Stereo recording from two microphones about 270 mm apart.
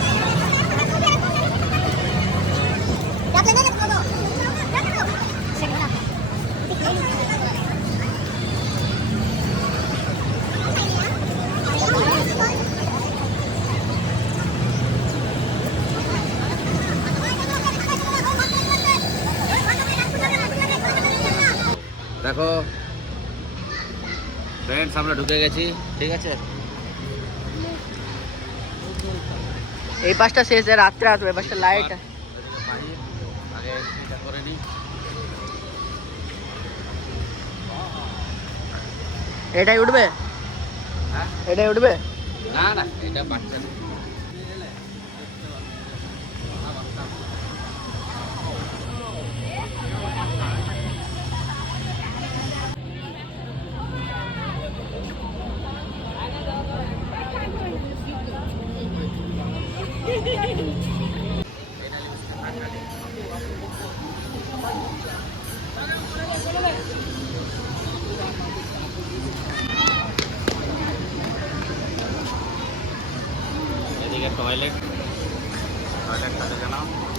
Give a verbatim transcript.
দেখো ফ্রেন্ডস, আমরা ঢুকে গেছি। ঠিক আছে, এই পাশটা শেষ, রাত্রে আসবে, এই পাশটা লাইট আগে এটা করে নি। এটাই উঠবে? হ্যাঁ, এটাই উঠবে। না না, এটা বাচ্চা না। এদিকে টয়লেট, টয়লেটটা দেখে নাও।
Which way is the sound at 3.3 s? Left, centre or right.
Centre.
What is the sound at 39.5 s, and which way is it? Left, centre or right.
Speech, centre.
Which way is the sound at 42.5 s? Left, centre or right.
Centre.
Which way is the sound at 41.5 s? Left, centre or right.
Centre.